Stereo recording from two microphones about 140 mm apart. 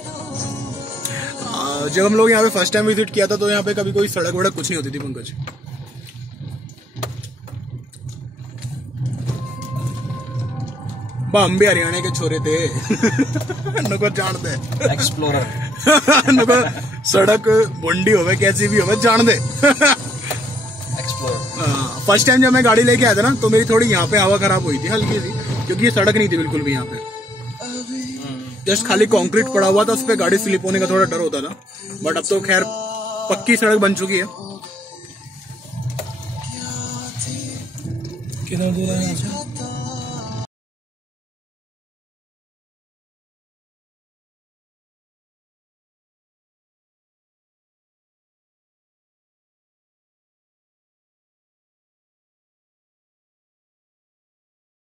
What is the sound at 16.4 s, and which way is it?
Speech, 20° right (ahead or behind).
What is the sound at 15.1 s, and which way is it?
A man's voice, 90° left.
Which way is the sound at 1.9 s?
20° right (ahead or behind).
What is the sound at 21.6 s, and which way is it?
Speech, 20° right (ahead or behind).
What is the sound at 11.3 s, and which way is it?
Speech, 10° right (ahead or behind).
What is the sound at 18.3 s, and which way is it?
Speech, 15° right (ahead or behind).